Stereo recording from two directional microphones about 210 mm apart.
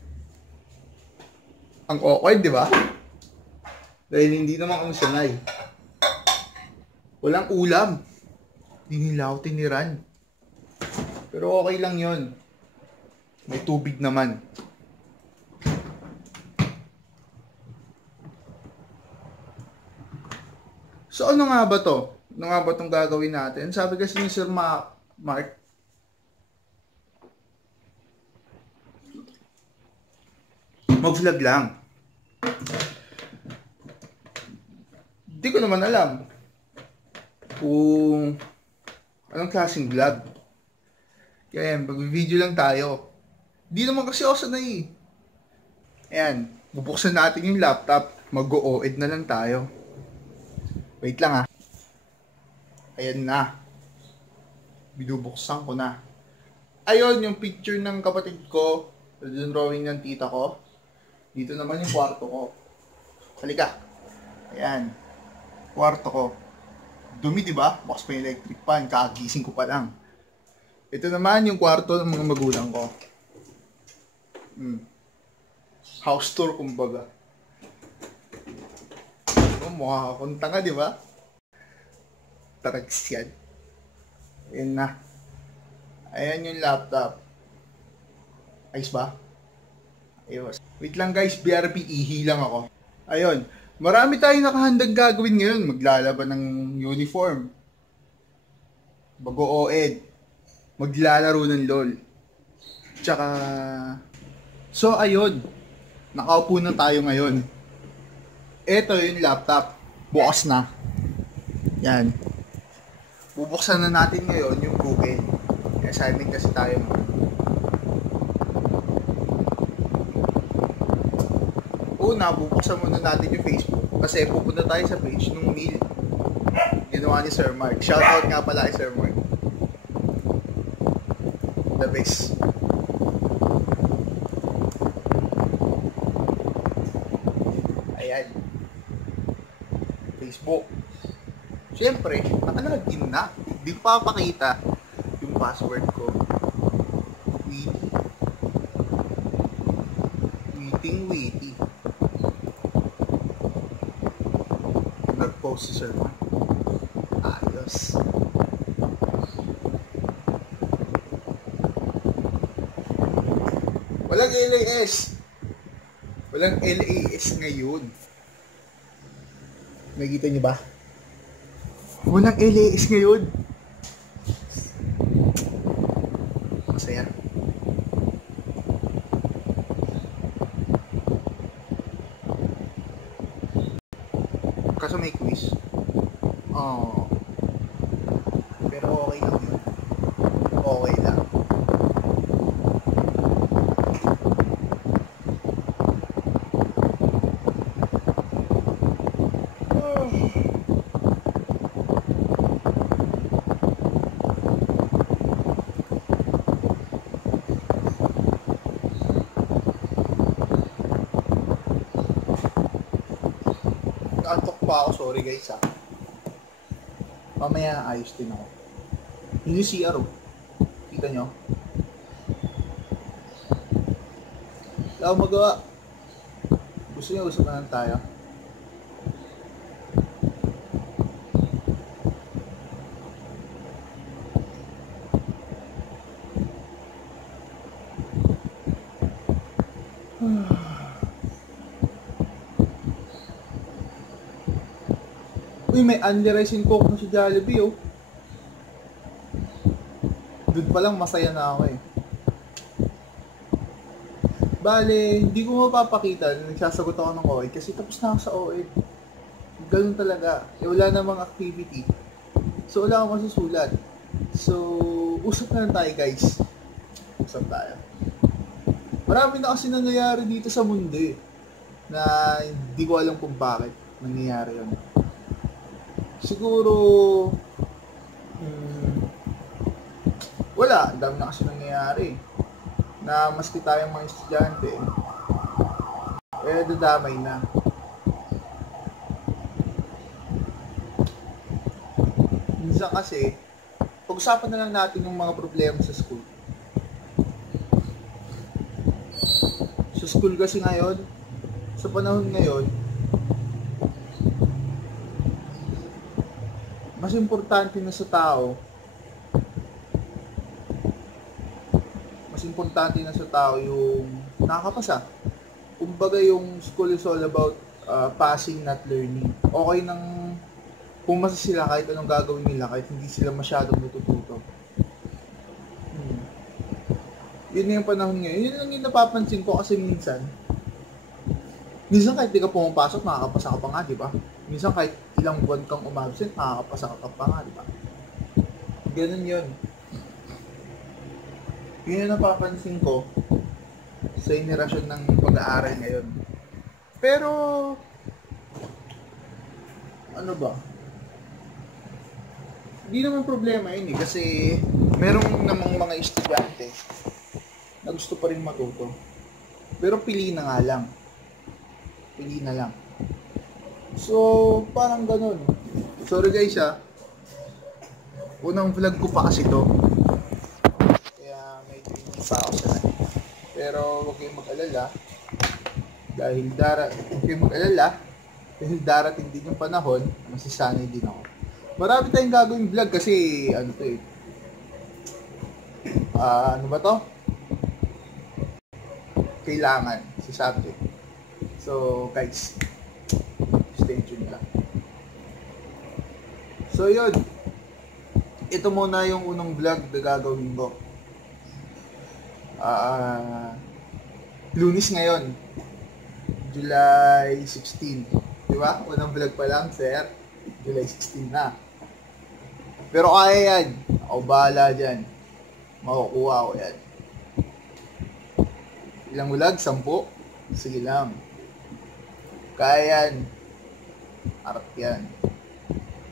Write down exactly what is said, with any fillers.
Ang awkward, di ba? Dahil hindi naman kami sanay. Walang ulam. Hindi nila ako tiniran. Pero okay lang yon. May tubig naman. So ano nga ba to? Ano nga ba itong gagawin natin? Sabi kasi ni Sir Ma Mark, mag-vlog lang. Hindi ko naman alam kung anong klaseng vlog. Kaya yan, mag-video lang tayo. Hindi naman kasi ako sanay. Ayan, bubuksan natin yung laptop. Mag-o-O E D na lang tayo. Wait lang ah. Ayan na. Binubuksan ko na. Ayun, yung picture ng kapatid ko. Yung drawing ng tita ko. Dito naman yung kwarto ko. Halika. Ayan. Kwarto ko. Dumi, diba? Box pa yung electric fan. Kakagising ko pa lang. Ito naman yung kwarto ng mga magulang ko. Hmm. House tour, kumbaga. Oh, mukha akong tanga, diba? Tarags yan. Ayan na. Ayan yung laptop. Ayos ba? Ayos. Wait lang guys, B R P, ihi lang ako. Ayun. Marami tayong nakahandang gagawin ngayon. Maglalaban ng uniform. Mag-o-O E D. Maglalaro ng LOL. Tsaka... So, ayun. Nakaupo na tayo ngayon. Ito yung laptop. Bukas na. Yan. Bubuksan na natin ngayon yung Google. Assignment kasi tayo. Una, bubuksan muna natin yung Facebook. Kasi pupunta tayo sa page nung meal. Ginawa ni Sir Mark. Shoutout nga pala kay Sir Mark. The best. Ayan. Facebook. Siyempre, nakalagin na. Hindi ko papakita yung password ko. Witty. Meeting witty. Nag-post si Sir Mark. Ayos. Walang L A S. Walang L A S ngayon. Nakikita niyo ba? Walang L A S ngayon. Masaya. Kaso may quiz. Oh. Pero okay lang yun. Okay lang. Antok pa ako, sorry guys ha. Mamaya ayos din ako. Yung C R oh. Kita nyo? Wala akong magawa. Gusto niyo usapan tayo? Uy, may only rice and coke na si Jollibee, oh. Doon pa lang masaya na ako, eh. Bale, hindi ko mapapakita na nagsasagot ako ng O E kasi tapos na ako sa O E. Ganun talaga. Eh, wala namang activity. So, wala akong masusulat. So, usap na lang tayo, guys. Usap tayo. Marami na kasi nangyayari dito sa mundo, eh. Na hindi ko alam kung bakit nangyayari yun. Siguro, hmm, wala. Ang dami na kasi nangyayari. Na maski tayong mga estudyante, eh, dadamay na. Minsan kasi, pag-usapan na lang natin yung mga problema sa school. Sa school kasi ngayon, sa panahon ngayon, mas importante na sa tao, mas importante na sa tao yung nakakapasa. Kumbaga yung school is all about uh, passing, not learning. Okay nang pumasa sila kahit anong gagawin nila, kahit hindi sila masyadong natututo. Hmm. Yun na yung panahon ngayon. Yun lang yung napapansin ko kasi minsan, minsan kahit di ka pumapasok, nakakapasa ka pa nga, di ba? Minsan kahit ilang buwan kang umabsent, nakakapasa ka pa nga, di ba? Ganun yun. Yun yung napapansin ko sa henerasyon ng pag-aaral ngayon. Pero, ano ba? Hindi naman problema yun eh, kasi merong namang mga estudyante na gusto pa rin matuto. Pero pili na nga lang. Pili na lang. So, parang ganun. Sorry guys ha. Unang vlog ko pa kasi to. Kaya medyo hindi pa ako sanay. Pero huwag kayong mag-alala. Dahil dara... Huwag kayong mag-alala. Dahil darating din yung panahon, masisanay din ako. Marami tayong gagawing vlog kasi ano to eh. Uh, ano ba to? Kailangan si subject. So guys, stay tuned lang. So yun, ito muna yung unang vlog na gagawin ko. Uh, Lunes ngayon, July sixteen. Diba? Unang vlog pa lang, sir. July sixteen na. Pero kaya yan. Ako bahala dyan. Makukuha ko yan. Ilang vlog? Sampu? Sige lang. Kaya yan. Art yan.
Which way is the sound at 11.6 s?
15° left (ahead or behind).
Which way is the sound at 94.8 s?
15° left (ahead or behind).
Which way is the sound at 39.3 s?
10° left (ahead or behind).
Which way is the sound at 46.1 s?
5° left (ahead or behind).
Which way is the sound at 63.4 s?
5° left (ahead or behind).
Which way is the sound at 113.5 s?
15° left (ahead or behind).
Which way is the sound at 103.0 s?
10° left (ahead or behind).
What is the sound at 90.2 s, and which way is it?
A man's voice, 5° left (ahead or behind).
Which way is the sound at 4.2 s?
30° left (ahead or behind).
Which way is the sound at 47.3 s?
5° left (ahead or behind).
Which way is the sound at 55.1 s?
5° left (ahead or behind).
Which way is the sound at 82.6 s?
5° left (ahead or behind).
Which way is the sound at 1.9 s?
Centre (ahead or behind).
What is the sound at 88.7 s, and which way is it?
Speech, centre (ahead or behind).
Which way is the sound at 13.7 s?
5° left (ahead or behind).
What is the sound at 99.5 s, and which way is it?
A man's voice, 10° left (ahead or behind).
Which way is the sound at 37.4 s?
Centre (ahead or behind).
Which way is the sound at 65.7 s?
Centre (ahead or behind).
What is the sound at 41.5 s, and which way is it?
A man's voice, 5° left (ahead or behind).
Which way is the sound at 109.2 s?
25° right (ahead or behind).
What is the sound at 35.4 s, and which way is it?
Speech, 10° left (ahead or behind).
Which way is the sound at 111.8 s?
55° right (ahead or behind).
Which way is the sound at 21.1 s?
15° left (ahead or behind).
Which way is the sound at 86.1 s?
Centre (ahead or behind).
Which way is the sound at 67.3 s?
Centre (ahead or behind).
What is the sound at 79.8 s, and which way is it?
Speech, 10° left (ahead or behind).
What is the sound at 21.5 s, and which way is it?
Speech, 5° left (ahead or behind).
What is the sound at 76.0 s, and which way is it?
Speech, 5° left (ahead or behind).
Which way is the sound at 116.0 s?
10° left (ahead or behind).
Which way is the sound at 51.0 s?
15° left (ahead or behind).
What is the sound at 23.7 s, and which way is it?
A man's voice, 5° left (ahead or behind).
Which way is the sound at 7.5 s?
5° left (ahead or behind).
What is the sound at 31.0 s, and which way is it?
Speech, 15° left (ahead or behind).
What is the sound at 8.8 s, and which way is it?
Speech, 5° left (ahead or behind).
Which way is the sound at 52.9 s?
5° right (ahead or behind).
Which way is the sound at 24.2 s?
20° left (ahead or behind).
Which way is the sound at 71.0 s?
10° left (ahead or behind).